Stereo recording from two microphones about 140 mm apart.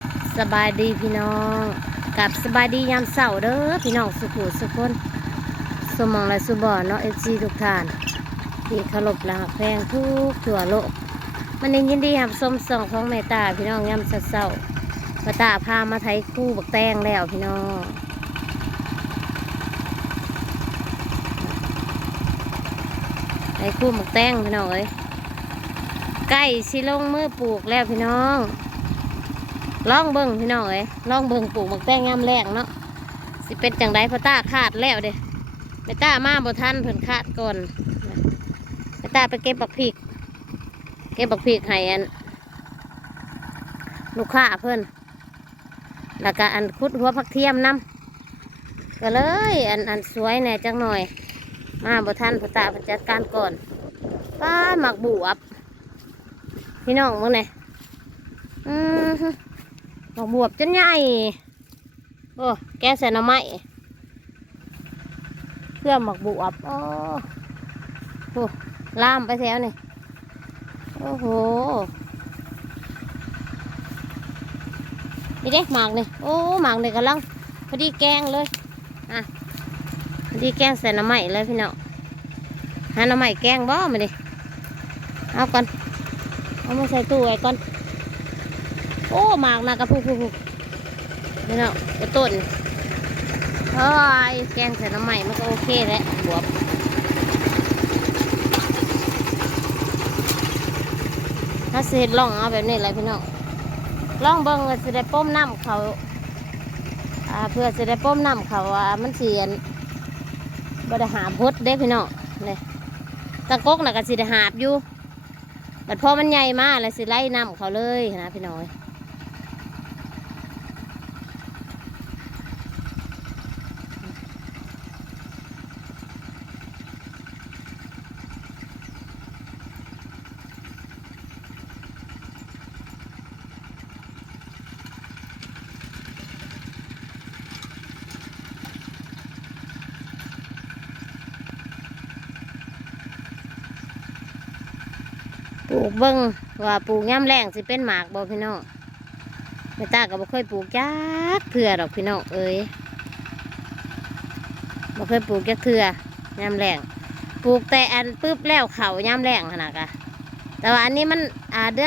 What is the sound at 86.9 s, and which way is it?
Speech, 45° right (ahead or behind).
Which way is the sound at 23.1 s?
15° right (ahead or behind).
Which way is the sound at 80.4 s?
15° right (ahead or behind).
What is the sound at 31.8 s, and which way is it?
Speech, 35° right (ahead or behind).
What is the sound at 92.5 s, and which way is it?
Vehicle, 85° left.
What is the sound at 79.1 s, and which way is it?
Speech, 5° right (ahead or behind).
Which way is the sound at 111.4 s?
20° right (ahead or behind).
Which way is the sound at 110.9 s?
30° right (ahead or behind).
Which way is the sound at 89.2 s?
55° right (ahead or behind).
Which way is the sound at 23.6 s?
5° right (ahead or behind).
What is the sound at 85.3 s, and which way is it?
Speech, 20° right (ahead or behind).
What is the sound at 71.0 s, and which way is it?
Speech, centre (ahead or behind).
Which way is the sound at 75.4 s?
40° right (ahead or behind).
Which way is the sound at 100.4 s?
60° left (ahead or behind).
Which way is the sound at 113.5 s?
5° right (ahead or behind).